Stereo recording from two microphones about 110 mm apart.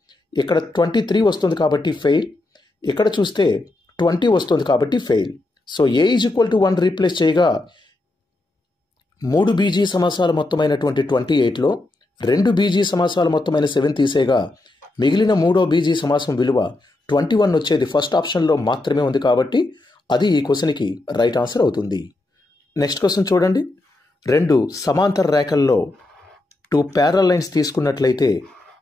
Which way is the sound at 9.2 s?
40° left (ahead or behind).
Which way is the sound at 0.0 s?
40° left (ahead or behind).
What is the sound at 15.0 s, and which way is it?
Speech, 45° left (ahead or behind).